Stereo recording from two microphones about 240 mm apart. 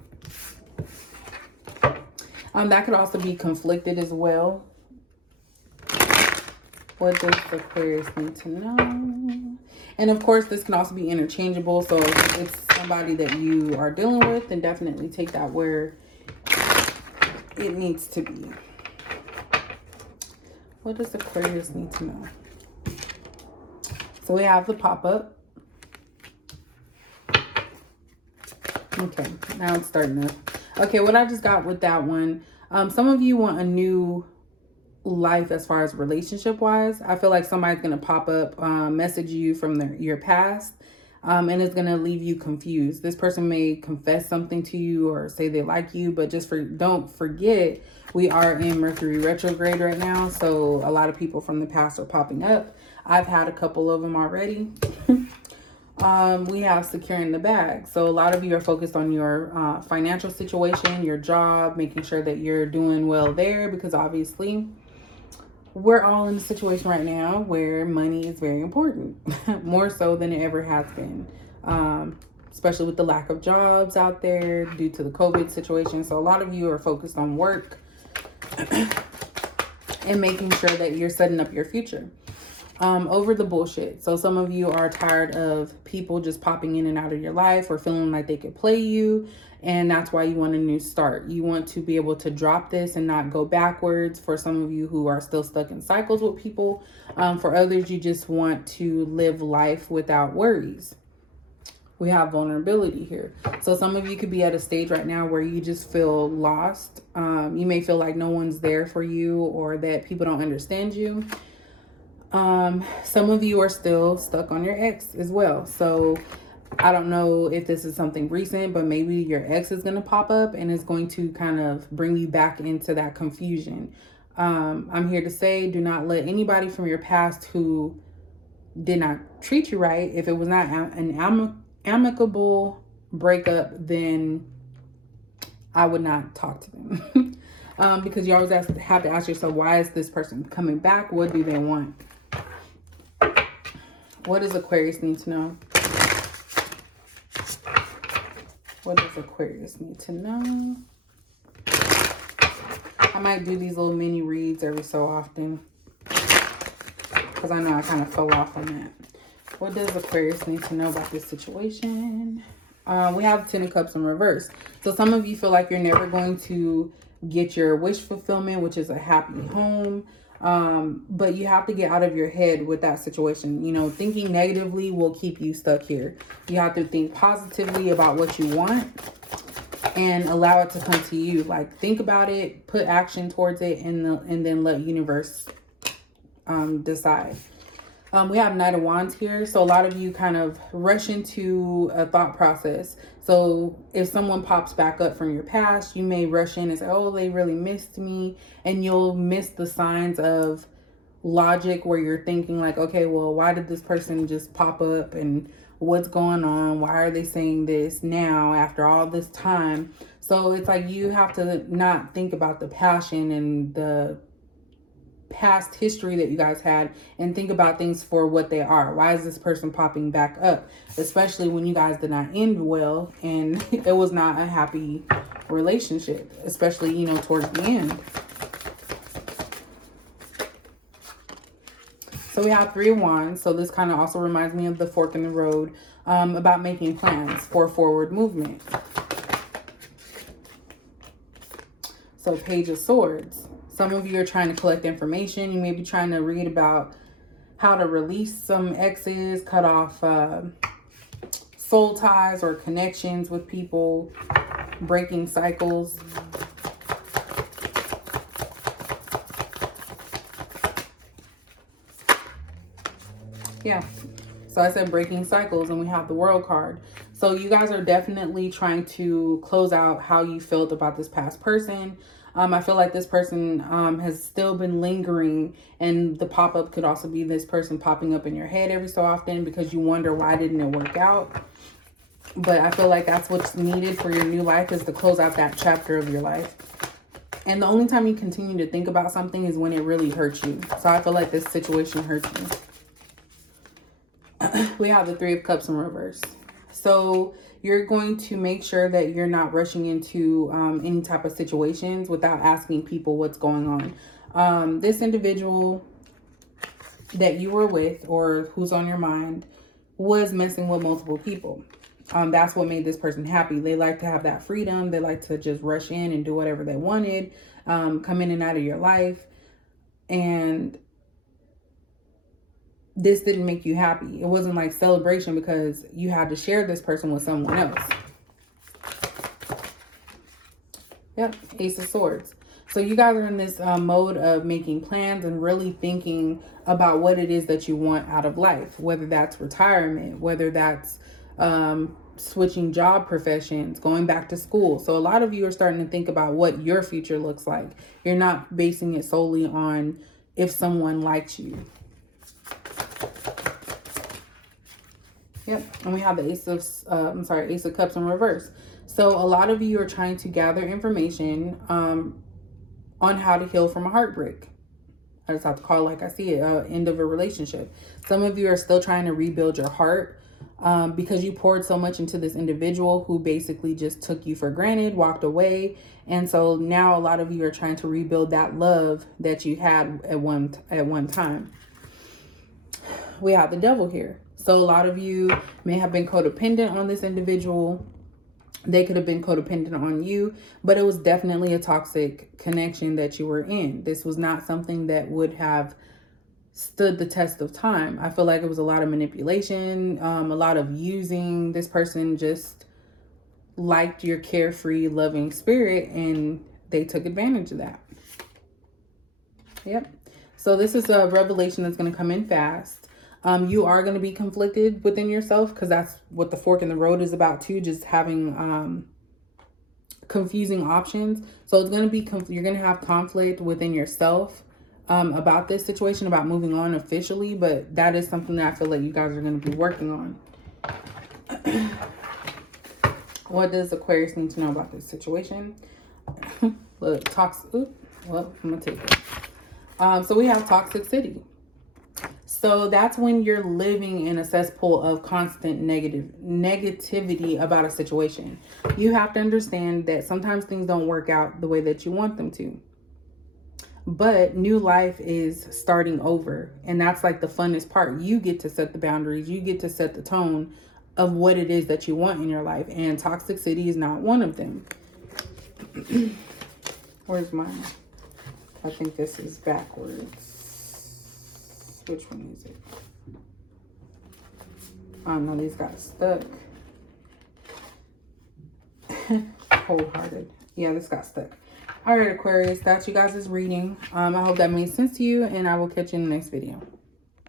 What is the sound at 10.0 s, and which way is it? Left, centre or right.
Speech, centre.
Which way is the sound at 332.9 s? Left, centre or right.
Centre.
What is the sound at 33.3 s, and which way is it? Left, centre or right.
Speech, centre.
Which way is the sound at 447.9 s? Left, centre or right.
Centre.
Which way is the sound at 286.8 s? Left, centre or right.
Centre.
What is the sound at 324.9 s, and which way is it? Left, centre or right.
Speech, right.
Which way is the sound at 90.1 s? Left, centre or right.
Right.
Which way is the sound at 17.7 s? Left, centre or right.
Centre.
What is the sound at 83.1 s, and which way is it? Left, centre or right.
Speech, centre.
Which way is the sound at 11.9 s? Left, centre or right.
Centre.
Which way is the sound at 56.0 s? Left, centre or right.
Right.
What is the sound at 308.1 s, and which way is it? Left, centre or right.
Speech, right.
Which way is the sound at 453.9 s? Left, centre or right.
Centre.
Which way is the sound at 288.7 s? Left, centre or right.
Centre.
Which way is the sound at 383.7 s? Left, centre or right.
Right.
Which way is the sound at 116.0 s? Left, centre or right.
Centre.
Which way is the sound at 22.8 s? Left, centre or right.
Right.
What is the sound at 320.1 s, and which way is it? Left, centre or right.
Speech, right.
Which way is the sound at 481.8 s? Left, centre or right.
Right.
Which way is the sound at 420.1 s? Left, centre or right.
Centre.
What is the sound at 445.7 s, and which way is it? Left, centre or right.
Speech, centre.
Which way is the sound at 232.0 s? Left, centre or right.
Right.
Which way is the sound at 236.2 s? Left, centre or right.
Centre.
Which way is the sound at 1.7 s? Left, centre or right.
Centre.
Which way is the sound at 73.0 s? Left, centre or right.
Centre.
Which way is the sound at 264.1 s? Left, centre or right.
Centre.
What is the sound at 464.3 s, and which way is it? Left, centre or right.
Shuffling cards, centre.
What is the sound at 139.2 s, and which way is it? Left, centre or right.
Speech, centre.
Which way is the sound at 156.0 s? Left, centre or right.
Centre.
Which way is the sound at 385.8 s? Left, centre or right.
Centre.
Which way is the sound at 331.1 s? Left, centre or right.
Centre.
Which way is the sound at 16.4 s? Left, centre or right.
Centre.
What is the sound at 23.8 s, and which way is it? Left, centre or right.
Speech, centre.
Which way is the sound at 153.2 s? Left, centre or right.
Centre.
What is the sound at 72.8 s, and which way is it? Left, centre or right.
Speech, right.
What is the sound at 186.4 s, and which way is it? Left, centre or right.
A woman's voice, centre.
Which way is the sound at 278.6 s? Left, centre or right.
Centre.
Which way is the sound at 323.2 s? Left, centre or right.
Right.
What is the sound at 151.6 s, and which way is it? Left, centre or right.
Crushing, centre.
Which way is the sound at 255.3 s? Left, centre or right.
Centre.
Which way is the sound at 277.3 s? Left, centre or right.
Centre.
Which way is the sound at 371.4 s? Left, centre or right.
Centre.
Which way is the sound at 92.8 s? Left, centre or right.
Centre.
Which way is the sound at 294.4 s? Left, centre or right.
Centre.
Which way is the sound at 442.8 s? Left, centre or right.
Centre.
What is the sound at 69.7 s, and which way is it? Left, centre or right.
Speech, centre.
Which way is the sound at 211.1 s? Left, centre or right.
Centre.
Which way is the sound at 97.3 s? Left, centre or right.
Centre.